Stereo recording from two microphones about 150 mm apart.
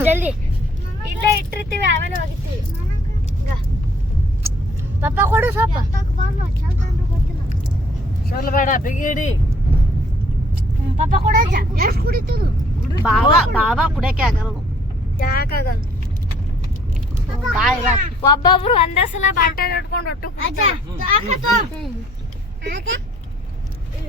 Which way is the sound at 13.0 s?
Centre (ahead or behind).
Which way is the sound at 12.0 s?
85° right.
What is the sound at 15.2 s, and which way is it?
Speech, 90° left.